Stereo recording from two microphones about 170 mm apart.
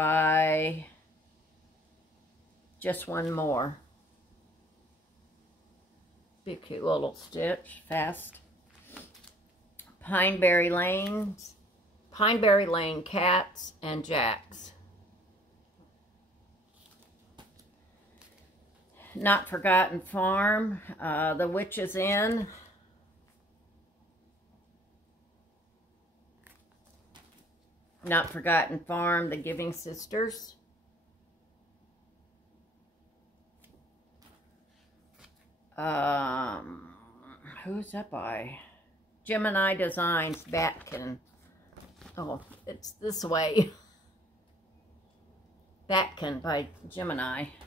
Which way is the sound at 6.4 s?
30° left (ahead or behind).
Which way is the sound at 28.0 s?
10° left (ahead or behind).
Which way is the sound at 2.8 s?
10° left (ahead or behind).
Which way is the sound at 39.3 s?
10° left (ahead or behind).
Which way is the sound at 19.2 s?
10° left (ahead or behind).